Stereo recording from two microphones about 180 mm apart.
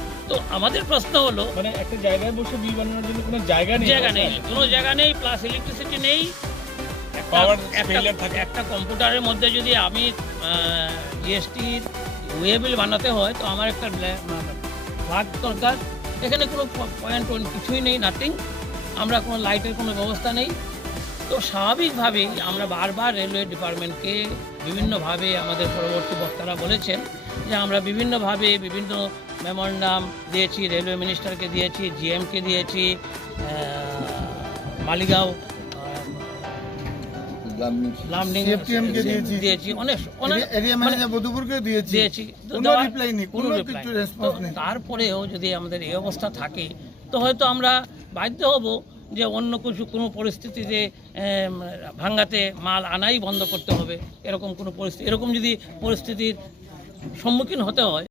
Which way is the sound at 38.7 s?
15° left (ahead or behind).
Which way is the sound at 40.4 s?
15° left (ahead or behind).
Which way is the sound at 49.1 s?
5° left (ahead or behind).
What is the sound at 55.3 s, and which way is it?
A man's voice, 65° left (ahead or behind).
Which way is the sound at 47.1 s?
10° left (ahead or behind).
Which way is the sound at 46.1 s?
Centre (ahead or behind).